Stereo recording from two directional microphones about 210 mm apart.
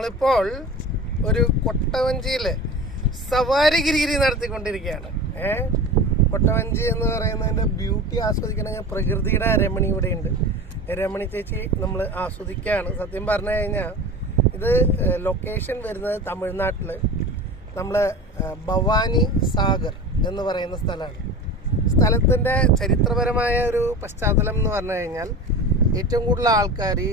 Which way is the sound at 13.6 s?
10° left (ahead or behind).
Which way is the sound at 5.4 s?
10° left (ahead or behind).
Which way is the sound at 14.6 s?
10° left (ahead or behind).